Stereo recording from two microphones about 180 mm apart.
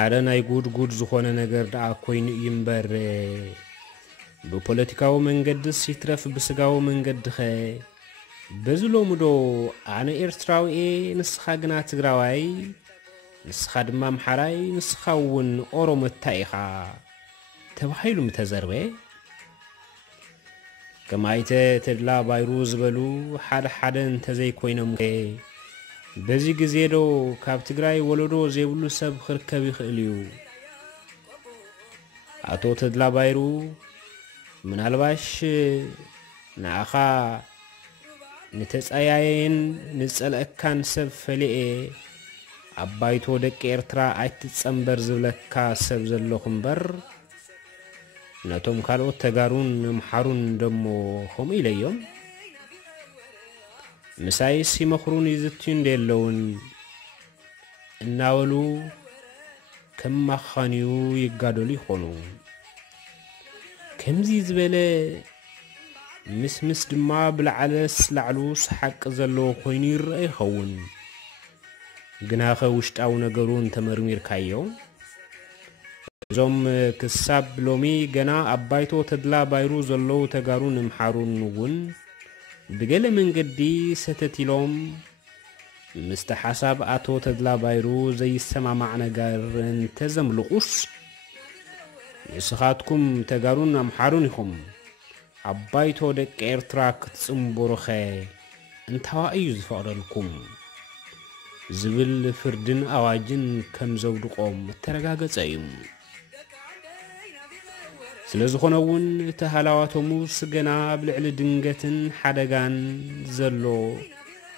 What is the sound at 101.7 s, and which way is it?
Speech, 40° left (ahead or behind).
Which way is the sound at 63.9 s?
40° left (ahead or behind).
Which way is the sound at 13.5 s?
45° left (ahead or behind).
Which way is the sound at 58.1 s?
40° left (ahead or behind).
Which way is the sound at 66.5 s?
45° left (ahead or behind).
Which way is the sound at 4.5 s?
45° left (ahead or behind).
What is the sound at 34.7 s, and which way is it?
Speech, 45° left (ahead or behind).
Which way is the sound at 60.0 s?
45° left (ahead or behind).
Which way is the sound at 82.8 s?
45° left (ahead or behind).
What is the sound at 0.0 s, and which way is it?
Speech, 45° left (ahead or behind).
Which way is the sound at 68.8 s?
45° left (ahead or behind).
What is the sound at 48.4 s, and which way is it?
Speech, 45° left (ahead or behind).